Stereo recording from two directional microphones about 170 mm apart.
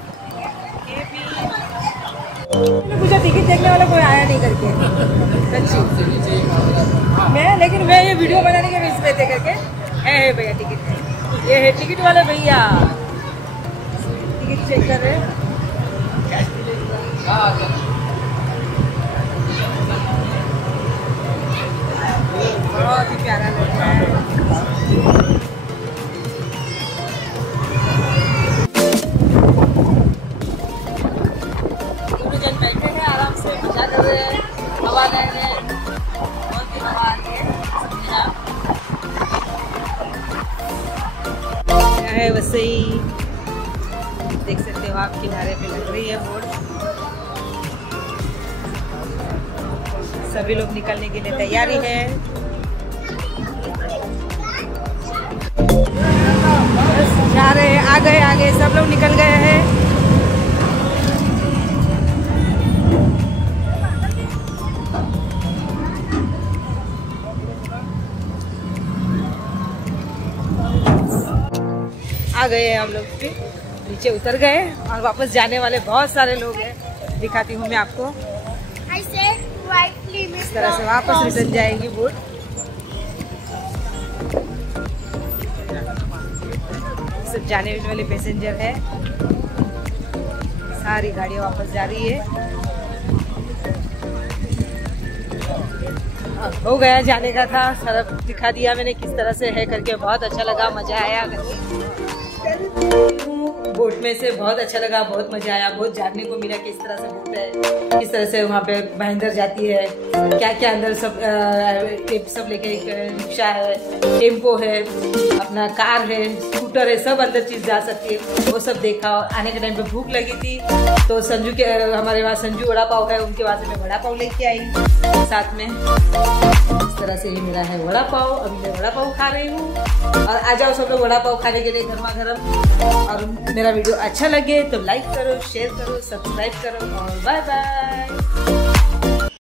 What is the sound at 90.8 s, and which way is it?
Speech, centre (ahead or behind).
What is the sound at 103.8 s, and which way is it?
Speech, 10° left (ahead or behind).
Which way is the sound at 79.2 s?
30° left (ahead or behind).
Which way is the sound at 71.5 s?
Centre (ahead or behind).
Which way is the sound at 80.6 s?
5° right (ahead or behind).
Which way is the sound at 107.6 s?
5° left (ahead or behind).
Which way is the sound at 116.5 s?
5° left (ahead or behind).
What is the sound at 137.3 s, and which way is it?
Speech, 5° left (ahead or behind).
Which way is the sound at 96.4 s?
10° left (ahead or behind).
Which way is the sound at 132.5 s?
Centre (ahead or behind).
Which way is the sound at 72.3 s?
5° right (ahead or behind).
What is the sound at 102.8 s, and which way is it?
Music, centre (ahead or behind).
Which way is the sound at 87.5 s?
5° right (ahead or behind).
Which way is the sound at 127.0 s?
25° left (ahead or behind).